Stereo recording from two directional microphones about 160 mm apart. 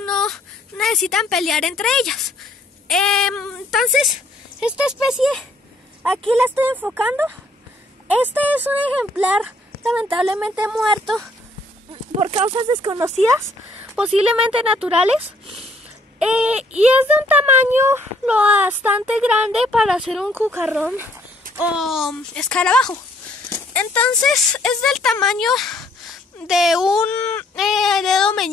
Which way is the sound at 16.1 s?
5° right (ahead or behind).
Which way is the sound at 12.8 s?
20° right (ahead or behind).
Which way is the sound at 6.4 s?
10° right (ahead or behind).